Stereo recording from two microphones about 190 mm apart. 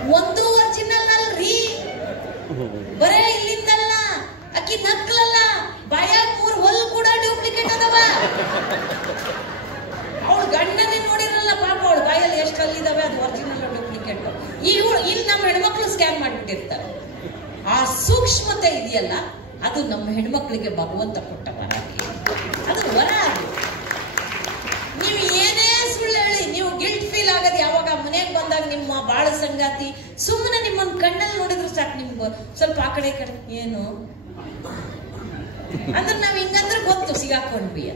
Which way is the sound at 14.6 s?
55° left (ahead or behind).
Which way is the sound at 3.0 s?
55° left (ahead or behind).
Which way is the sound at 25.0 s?
55° left (ahead or behind).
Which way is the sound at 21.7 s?
55° left (ahead or behind).